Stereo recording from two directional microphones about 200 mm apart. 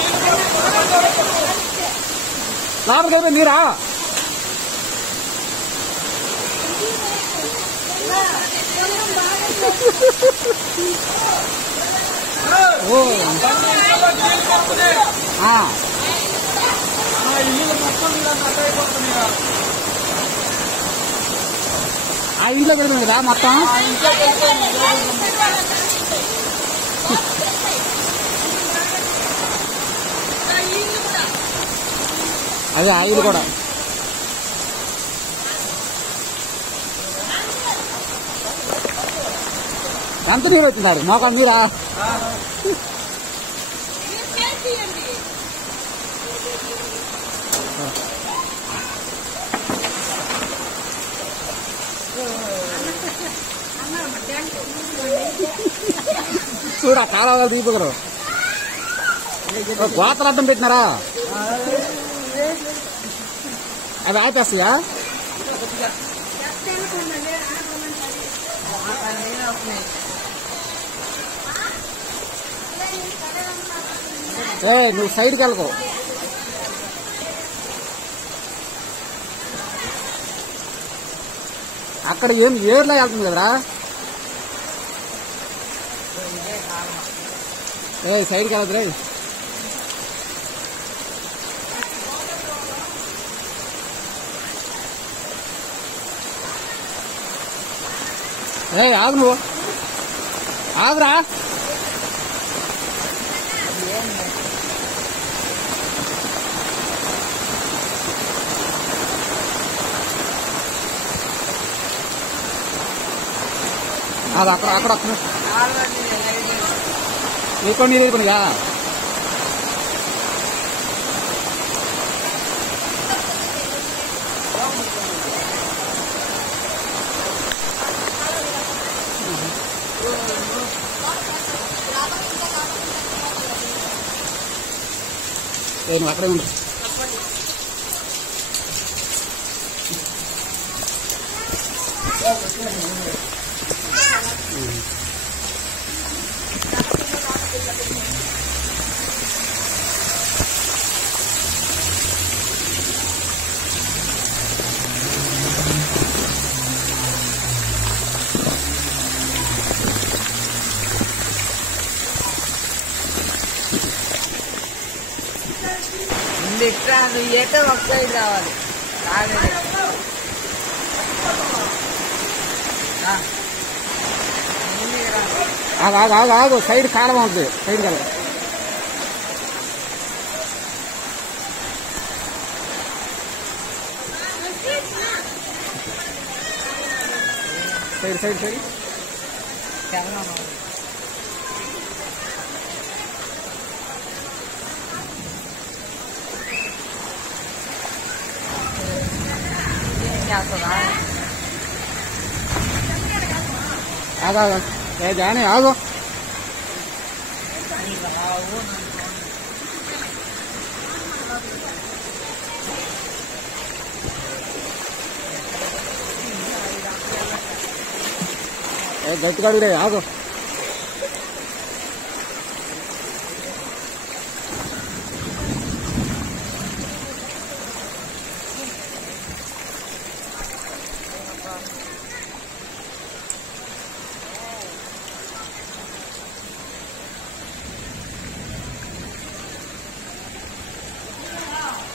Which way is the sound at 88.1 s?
25° right (ahead or behind).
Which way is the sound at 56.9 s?
25° right (ahead or behind).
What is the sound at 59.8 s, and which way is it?
Speech, 25° right (ahead or behind).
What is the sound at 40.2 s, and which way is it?
Speech, 25° right (ahead or behind).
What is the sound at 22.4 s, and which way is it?
Speech, 25° right (ahead or behind).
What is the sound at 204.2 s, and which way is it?
Speech, 5° right (ahead or behind).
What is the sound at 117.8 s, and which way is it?
Speech, 30° right (ahead or behind).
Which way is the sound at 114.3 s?
20° right (ahead or behind).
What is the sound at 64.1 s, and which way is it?
Speech, 25° right (ahead or behind).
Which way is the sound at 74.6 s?
20° right (ahead or behind).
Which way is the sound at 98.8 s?
25° right (ahead or behind).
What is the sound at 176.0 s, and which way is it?
Speech, 15° right (ahead or behind).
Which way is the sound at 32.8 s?
25° right (ahead or behind).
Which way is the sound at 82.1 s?
20° right (ahead or behind).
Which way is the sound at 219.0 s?
20° right (ahead or behind).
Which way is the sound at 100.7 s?
25° right (ahead or behind).